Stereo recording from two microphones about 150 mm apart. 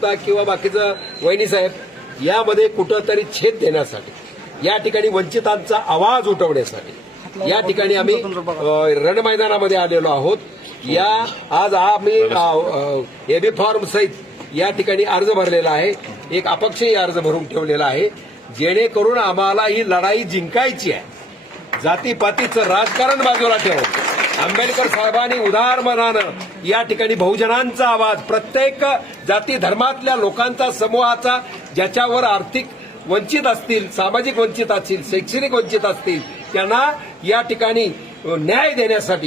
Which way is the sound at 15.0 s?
40° left (ahead or behind).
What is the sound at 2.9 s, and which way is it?
A man's voice, 40° left (ahead or behind).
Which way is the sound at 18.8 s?
35° left (ahead or behind).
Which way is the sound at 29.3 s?
40° left (ahead or behind).